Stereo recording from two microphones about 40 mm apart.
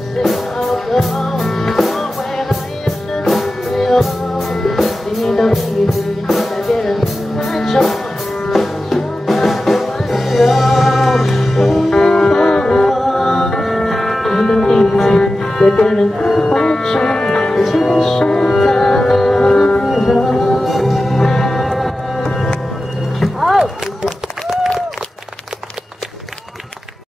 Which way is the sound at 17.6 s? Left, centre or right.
Centre.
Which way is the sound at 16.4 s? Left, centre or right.
Centre.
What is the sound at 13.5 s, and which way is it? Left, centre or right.
Music, centre.